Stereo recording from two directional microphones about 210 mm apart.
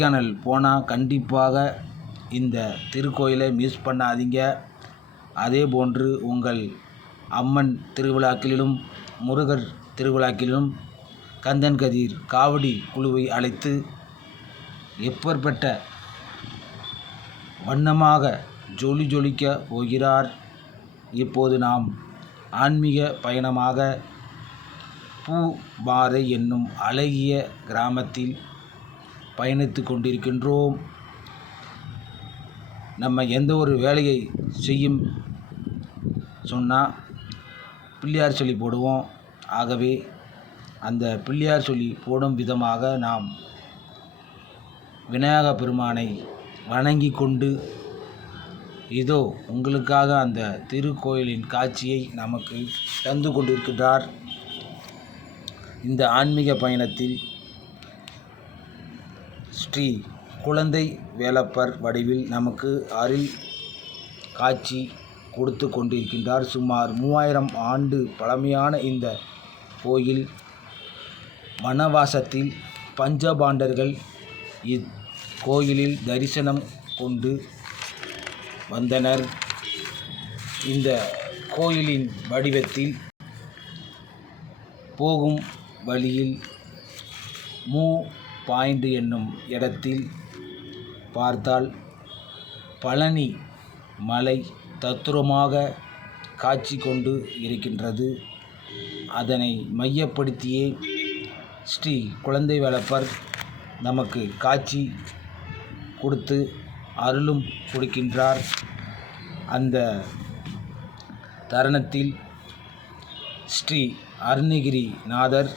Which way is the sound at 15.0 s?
Centre (ahead or behind).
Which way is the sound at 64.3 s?
5° left (ahead or behind).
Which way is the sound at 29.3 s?
Centre (ahead or behind).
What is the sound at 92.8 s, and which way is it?
Speech, 5° left (ahead or behind).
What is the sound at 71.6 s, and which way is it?
Speech, centre (ahead or behind).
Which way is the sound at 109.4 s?
10° left (ahead or behind).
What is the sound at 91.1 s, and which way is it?
Speech, 15° left (ahead or behind).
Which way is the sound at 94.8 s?
5° left (ahead or behind).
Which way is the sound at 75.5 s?
10° left (ahead or behind).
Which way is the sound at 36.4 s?
Centre (ahead or behind).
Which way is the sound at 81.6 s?
10° left (ahead or behind).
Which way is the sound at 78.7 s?
15° left (ahead or behind).